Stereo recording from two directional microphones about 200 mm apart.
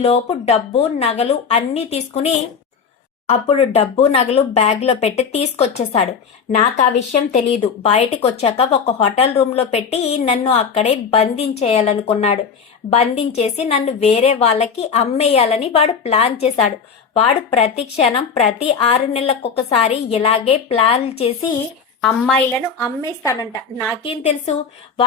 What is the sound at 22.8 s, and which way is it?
A woman's voice, 15° left (ahead or behind).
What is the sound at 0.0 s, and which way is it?
Speech, 30° left (ahead or behind).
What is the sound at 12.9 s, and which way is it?
A woman's voice, 35° left (ahead or behind).